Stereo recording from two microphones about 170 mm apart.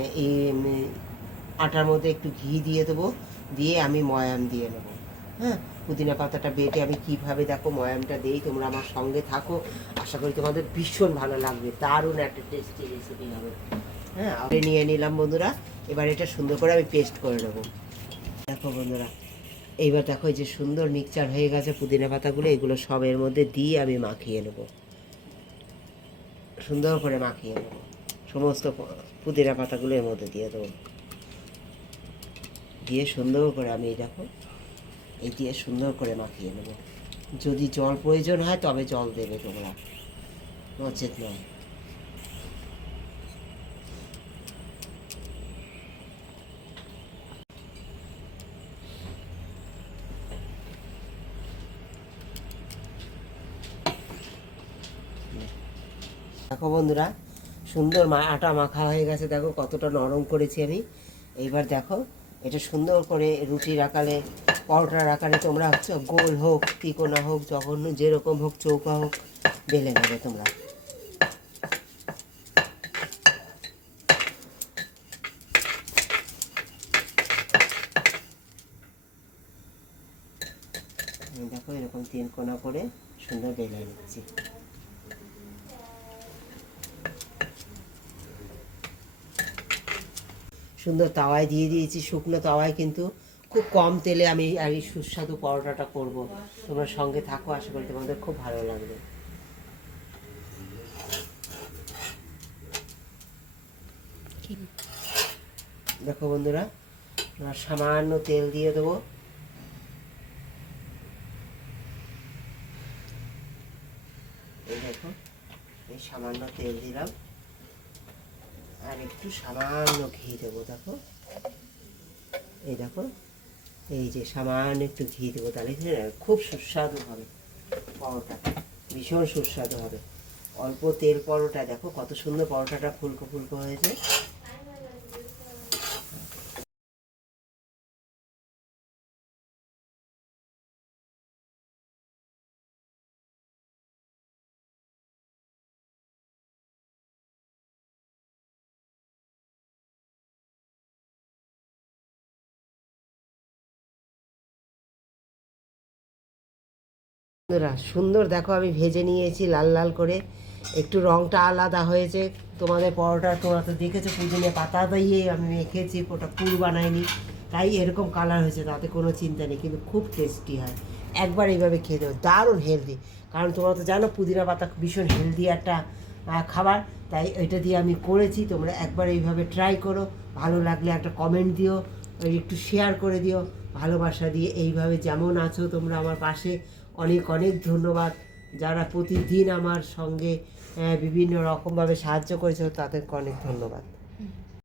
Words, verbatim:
এই আটার মধ্যে একটু ঘি দিয়ে দেবো, দিয়ে আমি ময়াম দিয়ে নেবো। হ্যাঁ, পুদিনা পাতাটা বেটে আমি কিভাবে দেখো ময়ামটা দেই, তোমরা আমার সঙ্গে থাকো, আশা করি তোমাদের ভীষণ ভালো লাগবে, দারুণ একটা টেস্টি রেসিপি হবে। হ্যাঁ, নিয়ে নিলাম বন্ধুরা, এবার এটা সুন্দর করে আমি পেস্ট করে নেবো। দেখো বন্ধুরা, এইবার দেখো এই যে সুন্দর মিক্সচার হয়ে গেছে পুদিনা পাতাগুলো, এগুলো সব এর মধ্যে দিয়ে আমি মাখিয়ে নেব, সুন্দর করে মাখিয়ে নেব, সমস্ত পুদিনা পাতাগুলো এর মধ্যে দিয়ে দেবো, দিয়ে সুন্দর করে আমি দেখো এই দিয়ে সুন্দর করে মাখিয়ে নেব। যদি জল প্রয়োজন হয় তবে জল দেবে তোমরা, নচেত নয়। দেখো বন্ধুরা, সুন্দর মা আটা মাখা হয়ে গেছে, দেখো কতটা নরম করেছি আমি। এইবার দেখো এটা সুন্দর করে রুটির আকারে, পরোটার আকারে তোমরা হচ্ছে গোল হোক, তিকোনা হোক, জঘন্য যেরকম হোক, চৌকা হোক, বেলে নেবে তোমরা। দেখো এরকম তিন কোনা করে সুন্দর বেলে নিচ্ছি। সুন্দর তাওয়ায় দিয়ে দিয়েছি, শুকনো তাওয়ায়, কিন্তু খুব কম তেলে আমি আর এই সুস্বাদু পরোটাটা করব। তোমরা সঙ্গে থাকো, আশা করি তোমাদের খুব ভালো লাগবে। দেখো বন্ধুরা, সামান্য তেল দিয়ে দেবো, এই দেখো এই সামান্য তেল দিলাম, আর একটু সামান্য ঘি দেবো। দেখো এই দেখো এই যে সামান্য একটু ঘি দেবো, তাহলে খুব সুস্বাদু হবে পরোটা, ভীষণ সুস্বাদু হবে। অল্প তেল পরোটা, দেখো কত সুন্দর পরোটাটা ফুলকো ফুলকো হয়েছে। সুন্দর দেখো আমি ভেজে নিয়েছি লাল লাল করে, একটু রঙটা আলাদা হয়েছে। তোমাদের পরোটা তোমরা তো দেখেছো পুদিনা পাতা দিয়ে আমি মেখেছি, ওটা পুর বানাইনি, তাই এরকম কালার হয়েছে, তাতে কোনো চিন্তা নেই, কিন্তু খুব টেস্টি হয়। একবার এইভাবে খেয়ে দেবো, দারুণ হেলদি, কারণ তোমরা তো জানো পুদিনা পাতা ভীষণ হেলদি একটা খাবার, তাই এটা দিয়ে আমি করেছি। তোমরা একবার এইভাবে ট্রাই করো, ভালো লাগলে একটা কমেন্ট দিও, একটু শেয়ার করে দিও, ভালোবাসা দিয়ে। এইভাবে যেমন আছো তোমরা আমার পাশে, অনেক অনেক ধন্যবাদ। যারা প্রতিদিন আমার সঙ্গে বিভিন্ন রকমভাবে সাহায্য করেছো তাদেরকে অনেক ধন্যবাদ।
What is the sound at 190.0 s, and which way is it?
Speech, 10° left (ahead or behind).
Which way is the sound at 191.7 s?
25° right (ahead or behind).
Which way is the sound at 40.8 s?
70° left (ahead or behind).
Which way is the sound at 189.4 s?
25° left (ahead or behind).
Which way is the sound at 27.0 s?
50° left (ahead or behind).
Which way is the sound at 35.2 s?
65° left (ahead or behind).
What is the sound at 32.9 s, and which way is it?
Speech, 55° left (ahead or behind).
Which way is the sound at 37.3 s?
65° left (ahead or behind).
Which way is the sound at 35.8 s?
45° left (ahead or behind).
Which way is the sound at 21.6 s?
70° left (ahead or behind).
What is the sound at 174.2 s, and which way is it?
Speech, 5° left (ahead or behind).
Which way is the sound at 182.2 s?
25° left (ahead or behind).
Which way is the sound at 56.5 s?
40° left (ahead or behind).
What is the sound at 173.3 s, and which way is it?
Speech, 30° right (ahead or behind).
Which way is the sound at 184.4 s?
25° left (ahead or behind).